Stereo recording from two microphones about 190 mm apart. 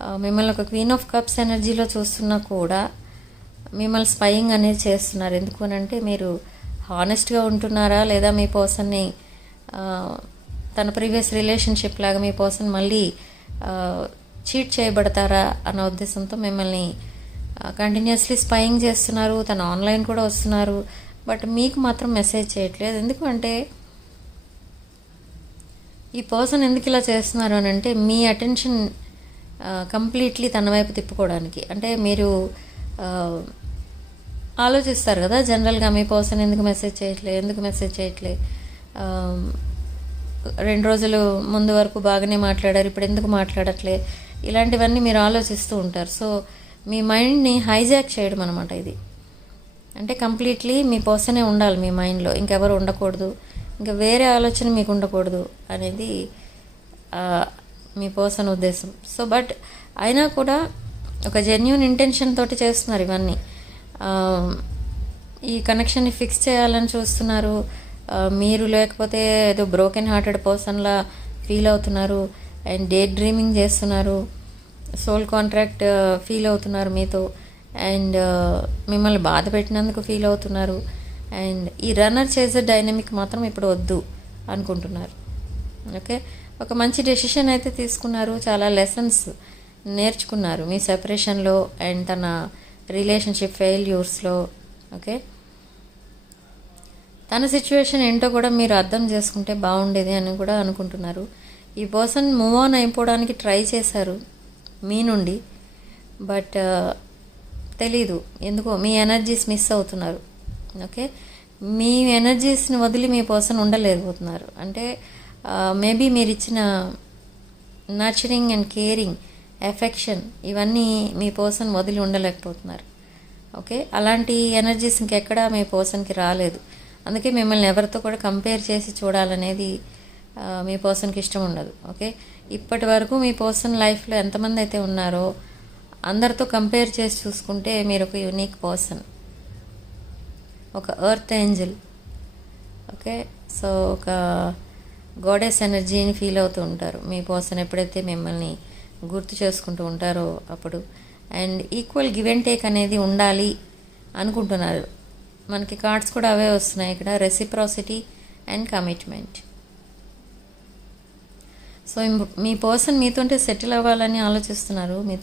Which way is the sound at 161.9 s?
5° right (ahead or behind).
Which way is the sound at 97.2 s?
10° right (ahead or behind).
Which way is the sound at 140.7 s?
5° right (ahead or behind).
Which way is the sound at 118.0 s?
10° right (ahead or behind).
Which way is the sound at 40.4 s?
5° right (ahead or behind).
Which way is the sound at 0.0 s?
5° right (ahead or behind).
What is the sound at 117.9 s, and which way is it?
Speech, 5° right (ahead or behind).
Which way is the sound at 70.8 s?
5° right (ahead or behind).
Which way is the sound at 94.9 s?
10° right (ahead or behind).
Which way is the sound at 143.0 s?
10° right (ahead or behind).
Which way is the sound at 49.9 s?
10° right (ahead or behind).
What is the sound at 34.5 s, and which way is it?
Speech, 5° right (ahead or behind).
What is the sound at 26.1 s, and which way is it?
Speech, 5° right (ahead or behind).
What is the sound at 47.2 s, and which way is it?
Speech, 5° right (ahead or behind).